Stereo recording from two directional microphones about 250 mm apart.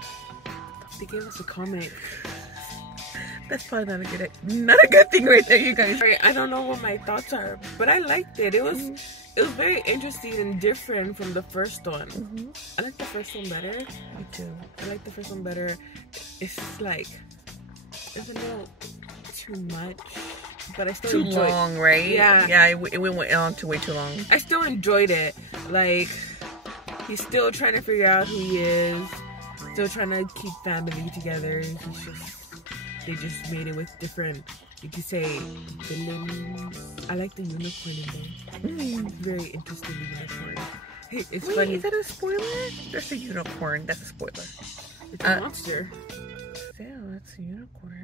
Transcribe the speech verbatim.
They gave us a comic. That's probably not a good, not a good thing right there, you guys. I don't know what my thoughts are, but I liked it. It was, mm-hmm. it was very interesting and different from the first one. Mm-hmm. I like the first one better. Me too. I like the first one better. It's just like, it's a little too much, but I still too enjoyed long, it. Right? Yeah, yeah. It, it went on to way too long. I still enjoyed it. Like, he's still trying to figure out who he is. Still trying to keep family together. He's just. They just made it with different, you could say, villains. I like the unicorn in there. Mm. Very interesting, the unicorn. Hey, it's Wait, funny. Is that a spoiler? That's a unicorn. That's a spoiler. It's a uh, monster. Yeah, that's a unicorn.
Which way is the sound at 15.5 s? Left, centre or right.
Left.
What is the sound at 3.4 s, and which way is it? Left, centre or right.
Speech, centre.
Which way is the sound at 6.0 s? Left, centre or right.
Left.